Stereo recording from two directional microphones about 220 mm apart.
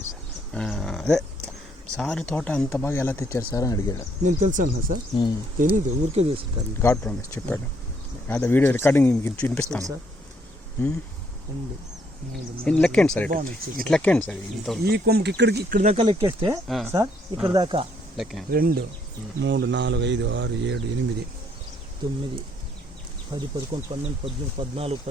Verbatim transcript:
అదే సార్ తోట అంత బాగా ఎలా తెచ్చారు సార్ అని అడిగాడు. నేను తెలుసు అన్నా సార్, తెలీదు, ఊరికే చేసేటారు. గాడ్ ప్రామిస్ చెప్పాడు. అదే వీడియో రికార్డింగ్ వినిపిస్తాను సార్. లెక్కండి సార్, ఇట్లా లెక్కండి సార్. ఈ కొమ్మకి ఇక్కడికి ఇక్కడ దాకా లెక్కేస్తే సార్, ఇక్కడ దాకా రెండు మూడు నాలుగు ఐదు ఆరు ఏడు ఎనిమిది తొమ్మిది పది పదకొండు పన్నెండు పద్దెనిమిది పద్నాలుగు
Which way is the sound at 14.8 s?
45° right (ahead or behind).